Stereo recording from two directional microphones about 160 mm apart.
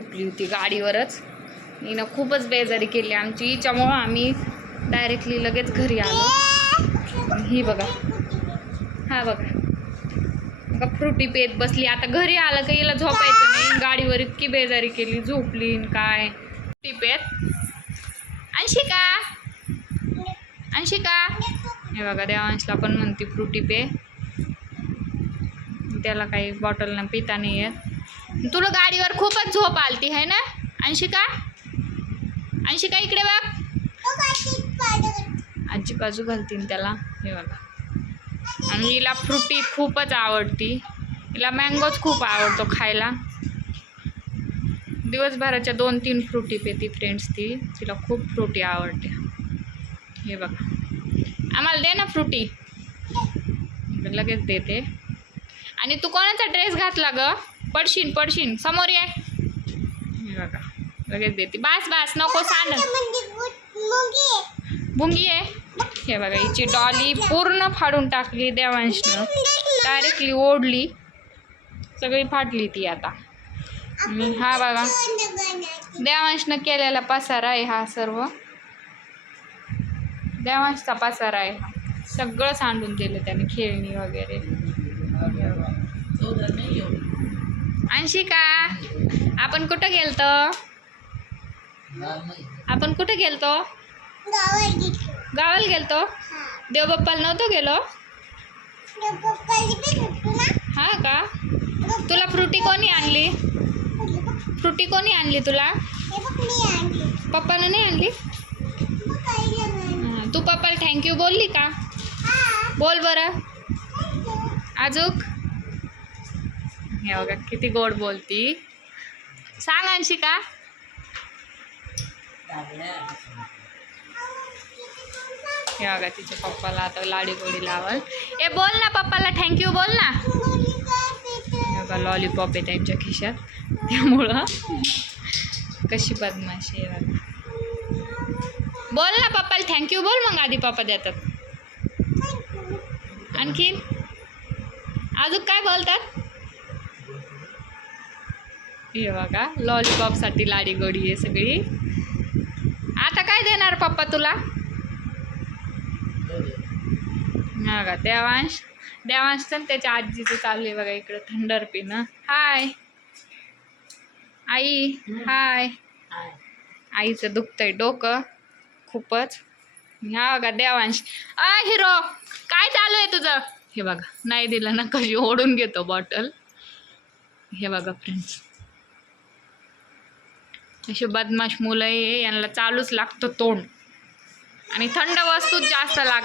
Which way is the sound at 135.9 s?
25° right (ahead or behind).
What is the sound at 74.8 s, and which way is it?
A child's voice, 70° right (ahead or behind).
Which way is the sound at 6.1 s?
35° right (ahead or behind).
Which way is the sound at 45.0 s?
20° right (ahead or behind).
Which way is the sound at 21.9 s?
Centre (ahead or behind).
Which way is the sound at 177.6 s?
Centre (ahead or behind).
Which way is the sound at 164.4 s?
25° right (ahead or behind).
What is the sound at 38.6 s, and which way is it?
A child's voice, 10° right (ahead or behind).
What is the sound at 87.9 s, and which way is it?
A woman's voice, 10° right (ahead or behind).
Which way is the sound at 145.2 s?
45° right (ahead or behind).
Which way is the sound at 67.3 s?
15° right (ahead or behind).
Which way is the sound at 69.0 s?
90° right.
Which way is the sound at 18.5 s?
10° right (ahead or behind).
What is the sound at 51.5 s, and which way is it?
A woman's voice, 35° right (ahead or behind).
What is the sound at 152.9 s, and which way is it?
Speech, 20° right (ahead or behind).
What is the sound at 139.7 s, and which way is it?
A woman's voice, 45° right (ahead or behind).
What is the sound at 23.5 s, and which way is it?
Speech, centre (ahead or behind).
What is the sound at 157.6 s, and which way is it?
A woman's voice, 20° right (ahead or behind).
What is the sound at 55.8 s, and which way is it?
A woman's voice, 35° right (ahead or behind).